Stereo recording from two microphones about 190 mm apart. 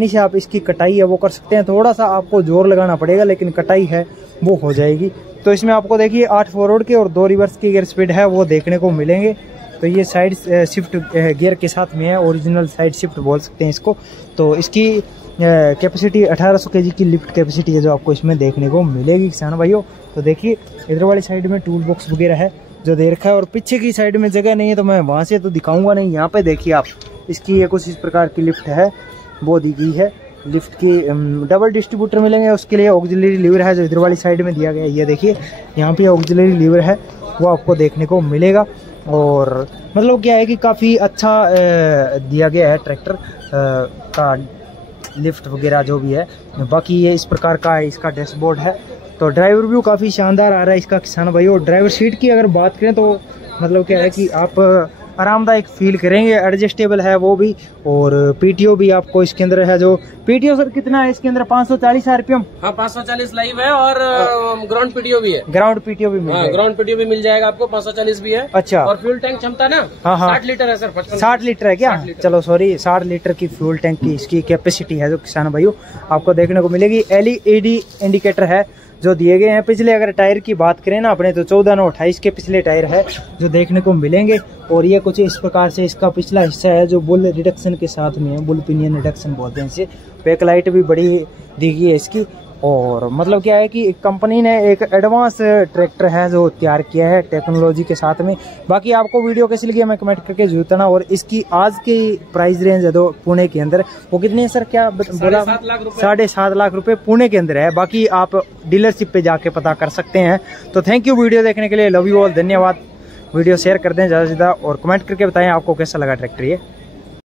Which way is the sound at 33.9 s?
20° right (ahead or behind).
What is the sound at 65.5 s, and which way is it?
A man's voice, centre (ahead or behind).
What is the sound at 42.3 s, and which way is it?
Speech, 20° left (ahead or behind).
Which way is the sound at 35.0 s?
40° left (ahead or behind).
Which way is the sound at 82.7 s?
25° left (ahead or behind).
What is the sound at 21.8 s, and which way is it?
A man's voice, 50° right (ahead or behind).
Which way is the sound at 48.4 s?
25° left (ahead or behind).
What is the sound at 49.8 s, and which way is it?
Speech, 30° left (ahead or behind).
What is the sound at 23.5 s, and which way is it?
Speech, 40° right (ahead or behind).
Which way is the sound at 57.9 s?
30° left (ahead or behind).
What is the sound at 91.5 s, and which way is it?
Speech, 30° right (ahead or behind).